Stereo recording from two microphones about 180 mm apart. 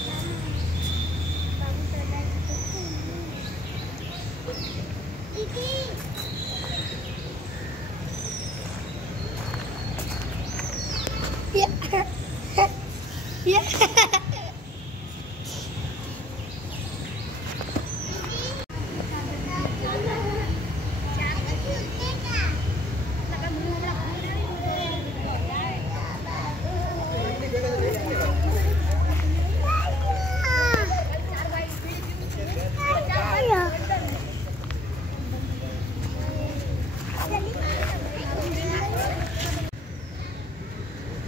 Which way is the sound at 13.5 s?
45° right (ahead or behind).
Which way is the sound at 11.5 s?
25° right (ahead or behind).